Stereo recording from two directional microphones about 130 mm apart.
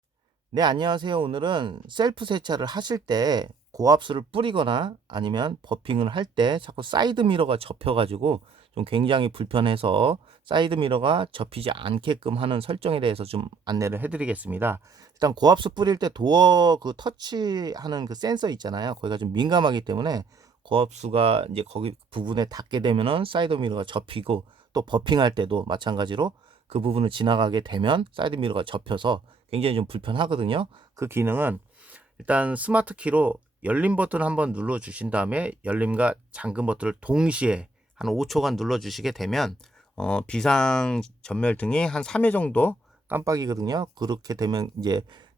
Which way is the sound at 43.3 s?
30° right (ahead or behind).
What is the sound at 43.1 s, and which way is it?
Speech, 15° right (ahead or behind).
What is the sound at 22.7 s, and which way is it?
Speech, 40° right (ahead or behind).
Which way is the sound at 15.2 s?
30° right (ahead or behind).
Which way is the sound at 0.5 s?
35° right (ahead or behind).